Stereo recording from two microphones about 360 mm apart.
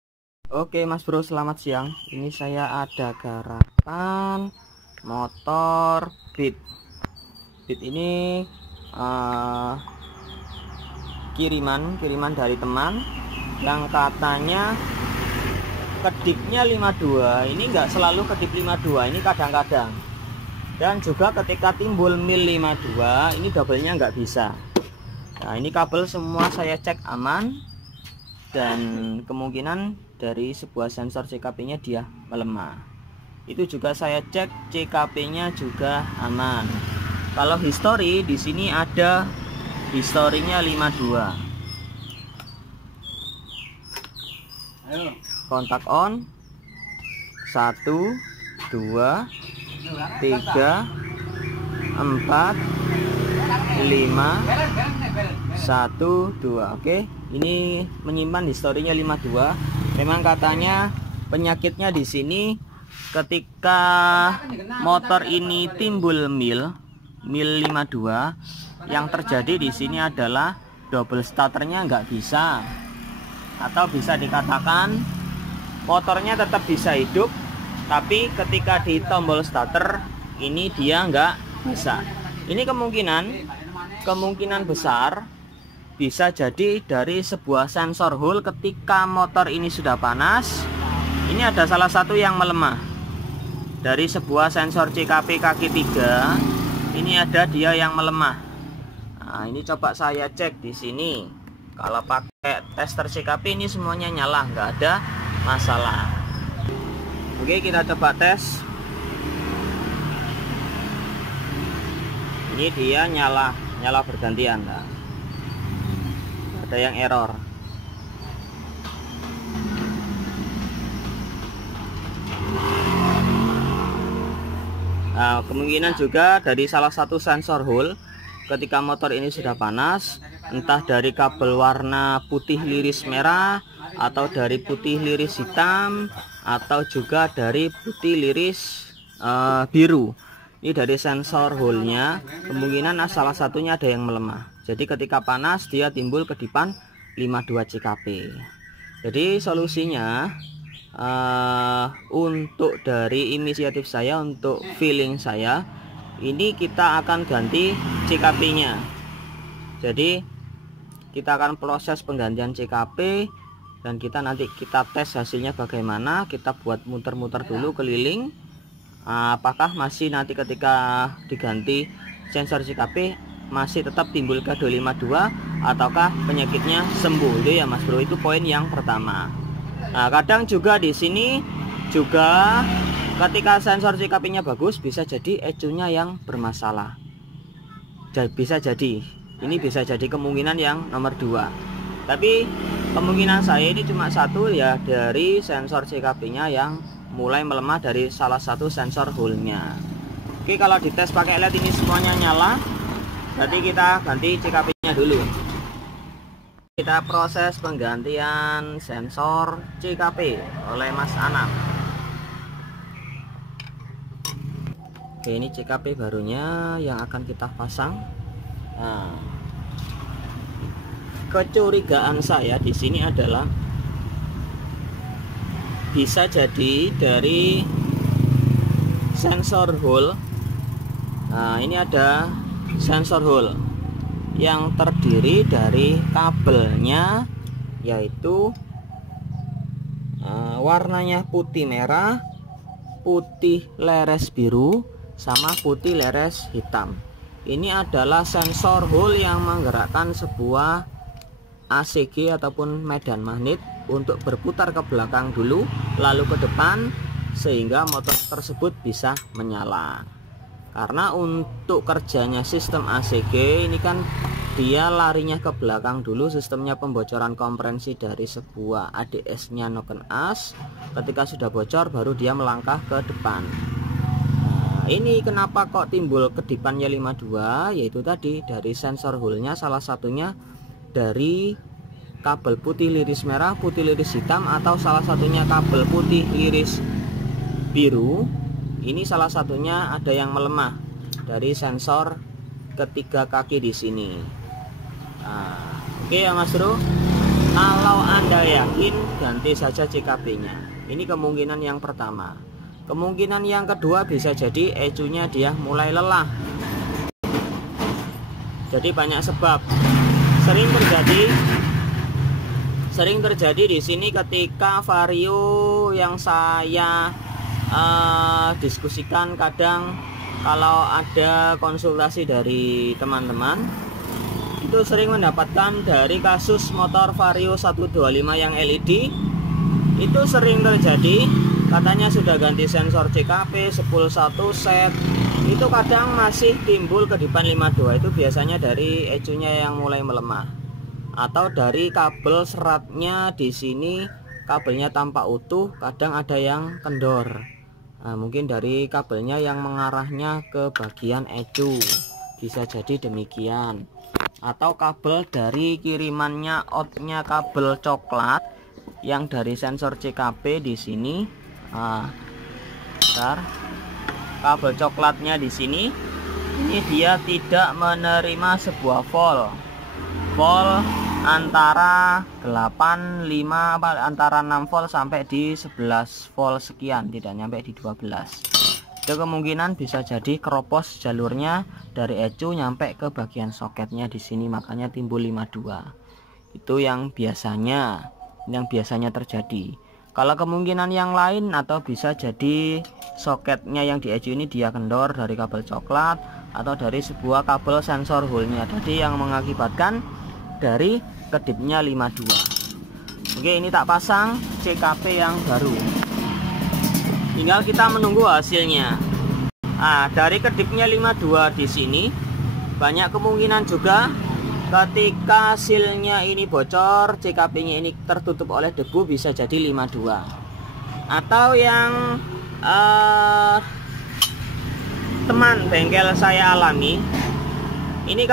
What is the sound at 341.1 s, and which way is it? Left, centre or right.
Speech, centre.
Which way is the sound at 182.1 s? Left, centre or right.
Right.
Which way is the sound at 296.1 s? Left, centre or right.
Centre.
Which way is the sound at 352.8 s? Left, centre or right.
Centre.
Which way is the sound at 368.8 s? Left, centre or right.
Right.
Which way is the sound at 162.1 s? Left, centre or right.
Right.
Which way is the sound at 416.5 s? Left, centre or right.
Right.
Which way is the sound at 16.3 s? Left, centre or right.
Centre.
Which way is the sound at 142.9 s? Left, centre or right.
Right.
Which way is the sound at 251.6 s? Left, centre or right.
Centre.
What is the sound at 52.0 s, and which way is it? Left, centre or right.
Speech, right.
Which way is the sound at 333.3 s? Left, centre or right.
Centre.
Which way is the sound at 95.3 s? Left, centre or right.
Centre.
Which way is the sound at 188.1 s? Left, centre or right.
Right.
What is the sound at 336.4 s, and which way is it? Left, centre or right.
Speech, centre.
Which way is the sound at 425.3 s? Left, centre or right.
Centre.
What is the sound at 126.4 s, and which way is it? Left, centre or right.
Speech, right.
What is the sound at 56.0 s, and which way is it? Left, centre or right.
Speech, right.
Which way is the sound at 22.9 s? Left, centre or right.
Right.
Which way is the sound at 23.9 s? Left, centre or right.
Right.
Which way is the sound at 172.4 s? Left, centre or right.
Right.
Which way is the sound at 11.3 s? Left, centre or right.
Centre.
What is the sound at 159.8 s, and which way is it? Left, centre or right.
Speech, right.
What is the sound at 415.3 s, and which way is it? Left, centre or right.
Speech, centre.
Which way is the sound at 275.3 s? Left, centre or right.
Centre.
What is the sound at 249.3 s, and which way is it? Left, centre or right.
Speech, right.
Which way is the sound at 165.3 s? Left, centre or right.
Right.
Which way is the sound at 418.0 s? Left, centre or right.
Right.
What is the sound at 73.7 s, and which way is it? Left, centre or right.
Speech, centre.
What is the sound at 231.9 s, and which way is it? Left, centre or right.
Speech, centre.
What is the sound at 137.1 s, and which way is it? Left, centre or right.
Speech, centre.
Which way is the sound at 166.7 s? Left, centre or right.
Right.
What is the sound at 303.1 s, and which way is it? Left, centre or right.
Speech, centre.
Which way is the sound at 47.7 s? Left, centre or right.
Right.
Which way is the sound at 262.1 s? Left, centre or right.
Centre.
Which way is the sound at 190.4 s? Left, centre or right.
Right.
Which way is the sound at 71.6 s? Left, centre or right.
Centre.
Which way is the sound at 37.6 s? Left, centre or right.
Centre.